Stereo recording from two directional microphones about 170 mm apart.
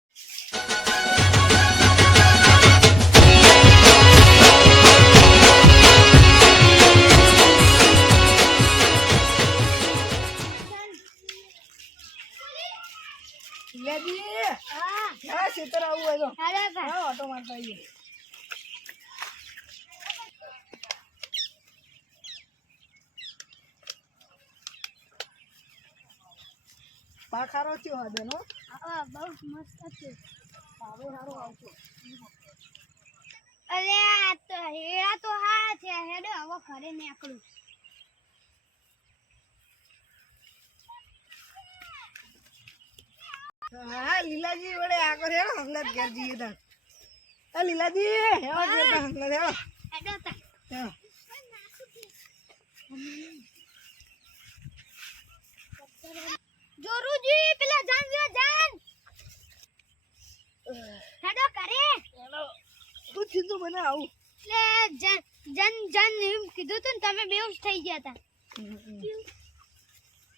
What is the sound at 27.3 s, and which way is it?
Speech, 40° left (ahead or behind).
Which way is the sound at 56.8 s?
5° left (ahead or behind).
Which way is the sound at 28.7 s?
10° left (ahead or behind).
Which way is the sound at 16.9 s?
Centre (ahead or behind).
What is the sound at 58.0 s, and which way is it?
A child's voice, 5° right (ahead or behind).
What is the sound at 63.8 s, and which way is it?
A child's voice, 15° left (ahead or behind).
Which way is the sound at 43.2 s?
10° right (ahead or behind).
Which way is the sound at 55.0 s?
5° right (ahead or behind).